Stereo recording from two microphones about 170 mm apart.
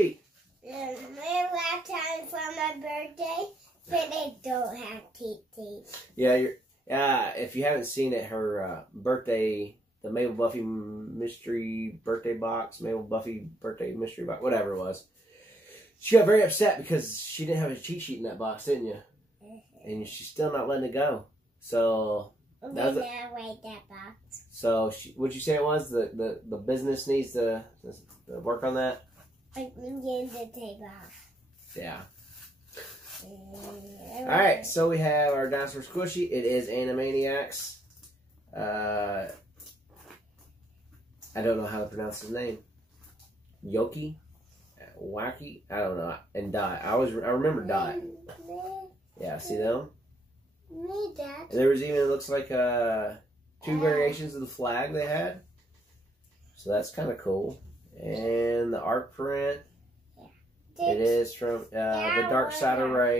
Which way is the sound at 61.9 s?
Centre (ahead or behind).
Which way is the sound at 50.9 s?
Centre (ahead or behind).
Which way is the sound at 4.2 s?
Centre (ahead or behind).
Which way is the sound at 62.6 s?
15° left (ahead or behind).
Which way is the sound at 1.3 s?
5° right (ahead or behind).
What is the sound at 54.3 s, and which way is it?
Speech, 20° left (ahead or behind).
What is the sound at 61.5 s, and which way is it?
Speech, 15° left (ahead or behind).